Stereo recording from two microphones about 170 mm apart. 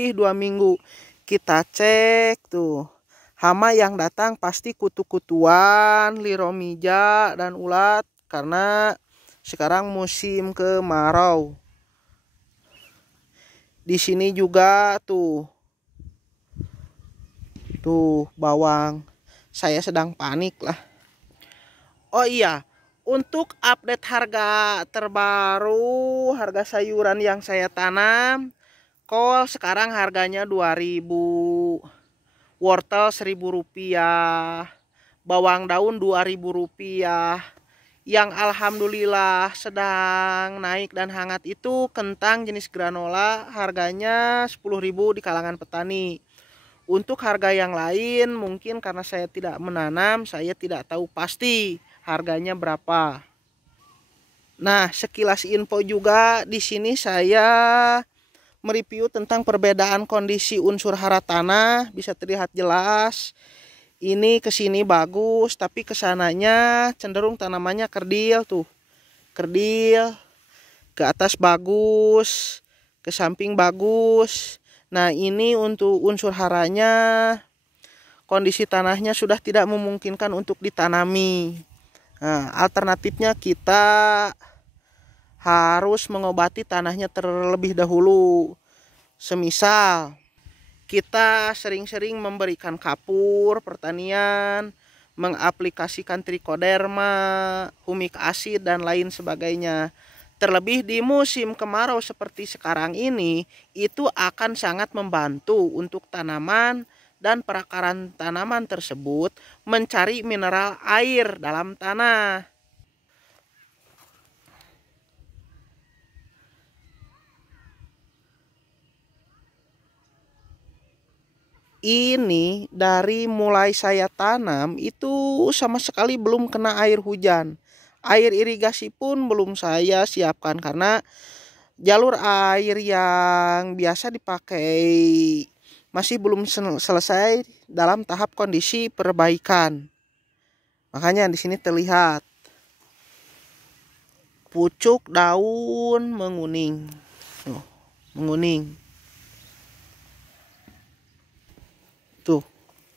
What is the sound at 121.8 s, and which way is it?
Speech, 15° left (ahead or behind).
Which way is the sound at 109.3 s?
5° left (ahead or behind).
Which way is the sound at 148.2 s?
5° left (ahead or behind).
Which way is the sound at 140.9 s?
15° left (ahead or behind).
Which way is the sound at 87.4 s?
15° left (ahead or behind).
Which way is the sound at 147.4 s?
15° right (ahead or behind).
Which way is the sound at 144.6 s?
Centre (ahead or behind).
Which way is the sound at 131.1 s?
5° left (ahead or behind).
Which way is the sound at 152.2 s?
5° left (ahead or behind).